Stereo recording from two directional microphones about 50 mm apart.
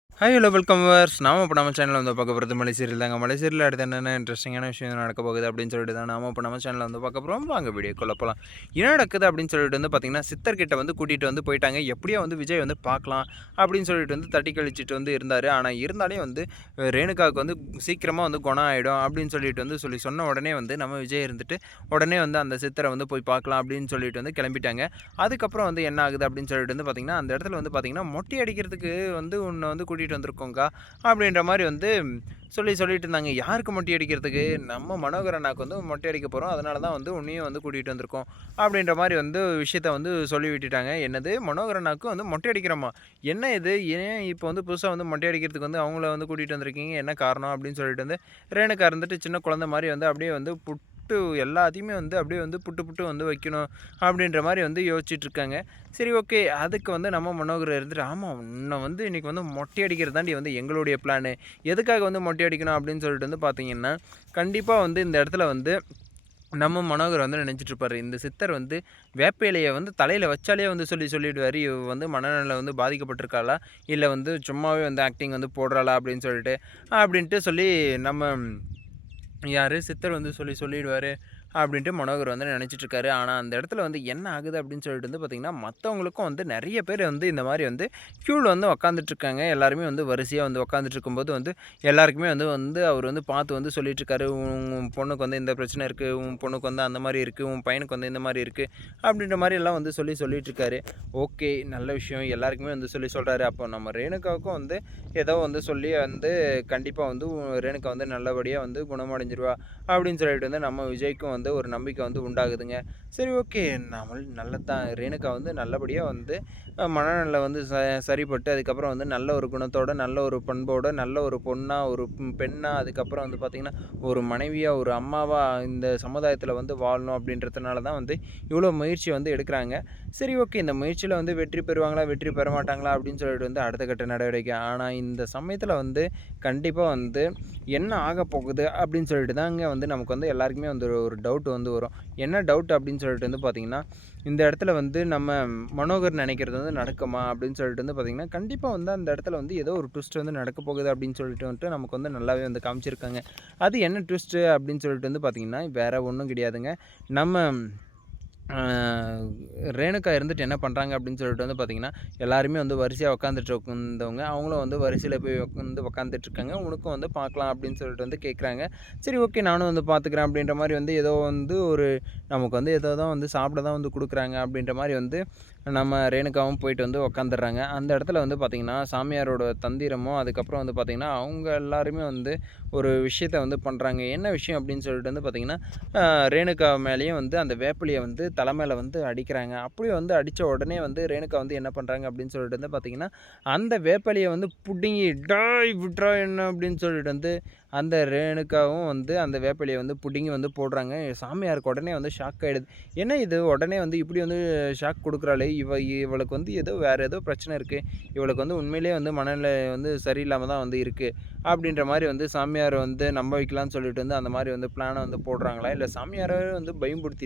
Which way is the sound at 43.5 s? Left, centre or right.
Right.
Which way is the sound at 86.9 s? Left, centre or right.
Right.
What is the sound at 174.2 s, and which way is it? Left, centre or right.
Speech, right.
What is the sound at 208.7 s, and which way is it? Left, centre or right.
Speech, right.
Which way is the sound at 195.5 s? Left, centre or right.
Right.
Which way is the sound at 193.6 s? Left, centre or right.
Right.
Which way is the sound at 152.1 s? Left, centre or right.
Right.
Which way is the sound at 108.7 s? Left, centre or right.
Right.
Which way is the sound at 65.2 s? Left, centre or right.
Right.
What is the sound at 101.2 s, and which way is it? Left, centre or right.
Speech, centre.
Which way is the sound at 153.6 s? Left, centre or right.
Right.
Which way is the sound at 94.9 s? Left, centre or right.
Right.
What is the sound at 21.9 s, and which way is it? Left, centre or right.
Speech, right.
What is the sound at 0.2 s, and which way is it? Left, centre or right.
Speech, right.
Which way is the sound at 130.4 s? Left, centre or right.
Right.